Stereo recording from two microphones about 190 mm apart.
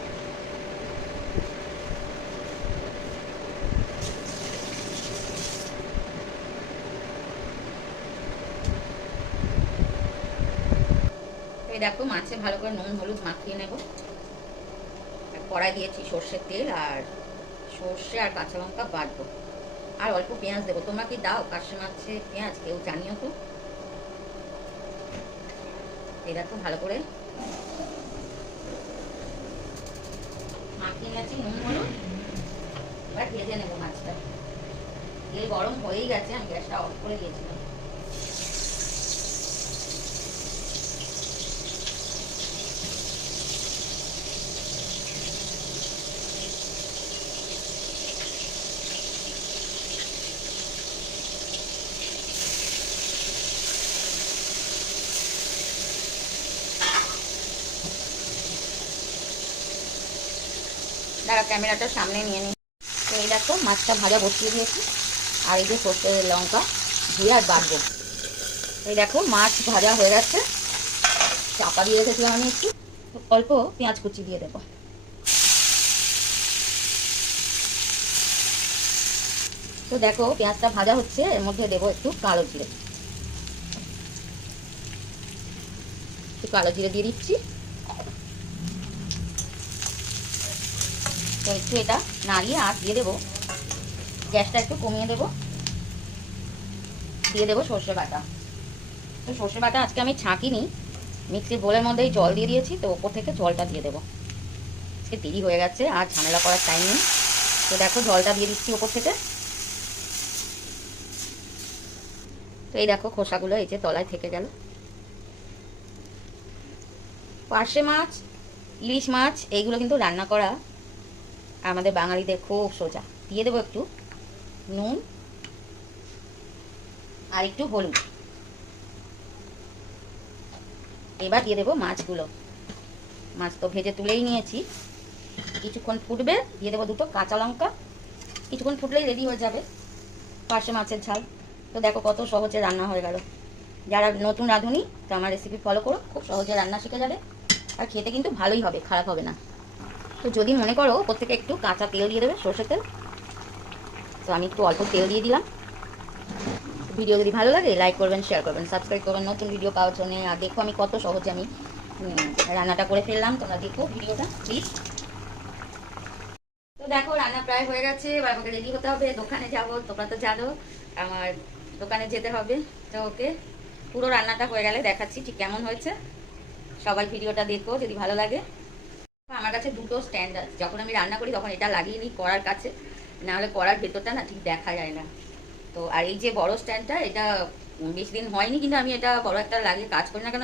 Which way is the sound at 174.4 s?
5° left (ahead or behind).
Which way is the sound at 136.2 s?
Centre (ahead or behind).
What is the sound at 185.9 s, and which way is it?
A woman's voice, 5° left (ahead or behind).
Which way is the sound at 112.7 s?
Centre (ahead or behind).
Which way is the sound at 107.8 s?
15° right (ahead or behind).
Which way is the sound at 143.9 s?
10° left (ahead or behind).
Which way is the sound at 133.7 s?
Centre (ahead or behind).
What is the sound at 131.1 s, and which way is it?
Speech, 10° right (ahead or behind).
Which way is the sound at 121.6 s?
5° right (ahead or behind).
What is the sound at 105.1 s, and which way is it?
Speech, 5° right (ahead or behind).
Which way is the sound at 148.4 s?
15° right (ahead or behind).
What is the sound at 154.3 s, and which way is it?
Speech, 10° right (ahead or behind).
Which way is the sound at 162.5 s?
15° right (ahead or behind).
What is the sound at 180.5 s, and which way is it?
A woman's voice, 10° left (ahead or behind).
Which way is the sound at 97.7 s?
10° left (ahead or behind).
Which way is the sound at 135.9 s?
15° left (ahead or behind).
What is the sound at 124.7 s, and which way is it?
Speech, 10° left (ahead or behind).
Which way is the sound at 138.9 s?
15° left (ahead or behind).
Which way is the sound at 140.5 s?
15° left (ahead or behind).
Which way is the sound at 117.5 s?
15° right (ahead or behind).